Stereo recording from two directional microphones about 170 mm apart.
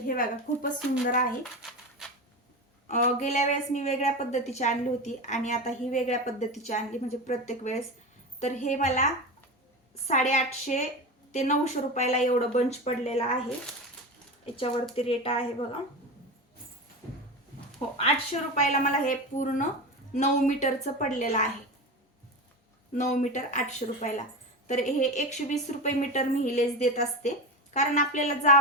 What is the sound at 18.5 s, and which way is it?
A woman's voice, 45° left (ahead or behind).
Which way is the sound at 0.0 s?
55° left (ahead or behind).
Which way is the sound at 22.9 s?
45° left (ahead or behind).